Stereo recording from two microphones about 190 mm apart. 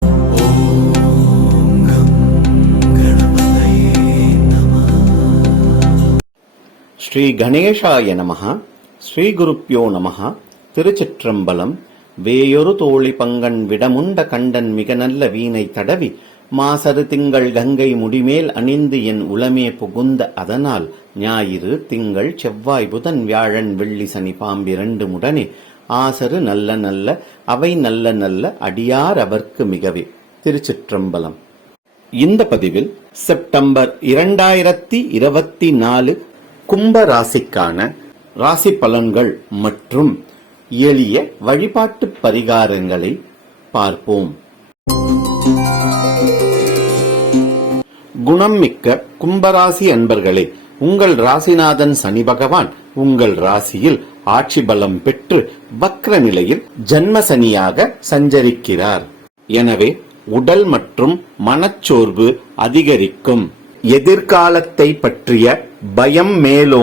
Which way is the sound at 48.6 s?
30° right (ahead or behind).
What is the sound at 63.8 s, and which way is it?
A man's voice, 15° right (ahead or behind).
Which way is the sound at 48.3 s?
15° right (ahead or behind).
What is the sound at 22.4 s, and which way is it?
A man's voice, 25° right (ahead or behind).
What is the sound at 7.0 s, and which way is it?
A man's voice, 30° right (ahead or behind).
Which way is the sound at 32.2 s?
35° right (ahead or behind).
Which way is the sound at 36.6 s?
10° right (ahead or behind).